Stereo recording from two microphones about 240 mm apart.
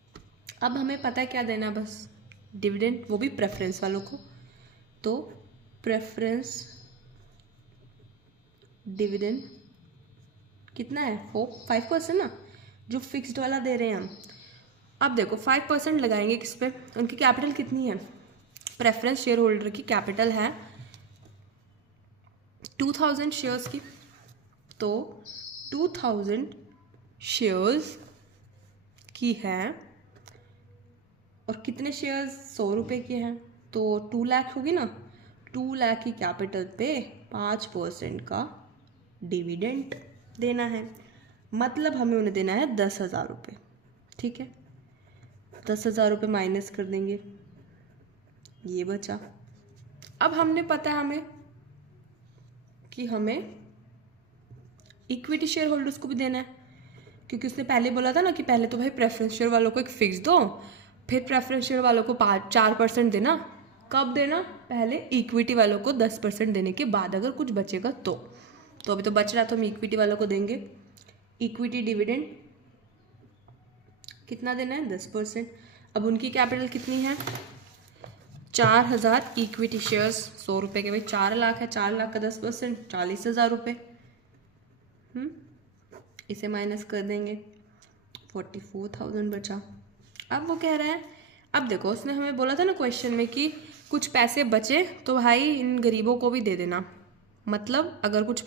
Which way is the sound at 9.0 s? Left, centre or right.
Right.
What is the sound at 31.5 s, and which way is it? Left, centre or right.
A woman's voice, right.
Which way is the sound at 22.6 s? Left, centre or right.
Right.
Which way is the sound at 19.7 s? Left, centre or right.
Right.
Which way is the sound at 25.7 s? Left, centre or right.
Right.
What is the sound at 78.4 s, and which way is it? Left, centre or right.
Speech, right.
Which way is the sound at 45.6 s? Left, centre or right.
Right.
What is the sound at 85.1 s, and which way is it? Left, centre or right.
A woman's voice, right.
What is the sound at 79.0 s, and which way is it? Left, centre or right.
Speech, right.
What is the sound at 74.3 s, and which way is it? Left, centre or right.
A woman's voice, right.